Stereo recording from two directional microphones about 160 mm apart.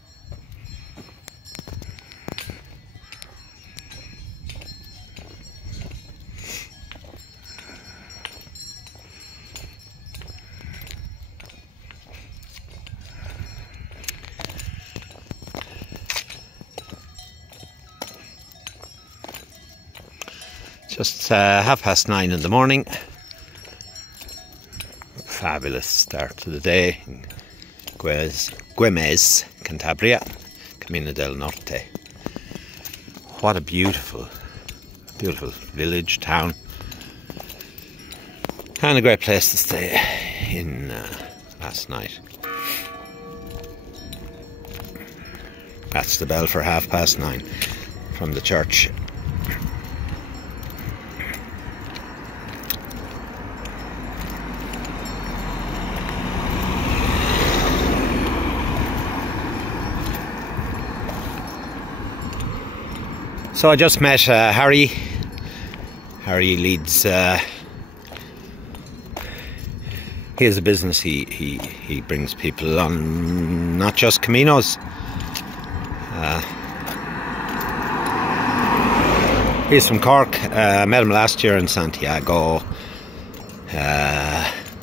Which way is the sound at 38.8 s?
5° left (ahead or behind).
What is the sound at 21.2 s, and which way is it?
Speech, 5° right (ahead or behind).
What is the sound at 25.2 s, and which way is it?
Speech, 10° right (ahead or behind).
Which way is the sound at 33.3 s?
15° right (ahead or behind).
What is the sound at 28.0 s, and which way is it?
Speech, 15° left (ahead or behind).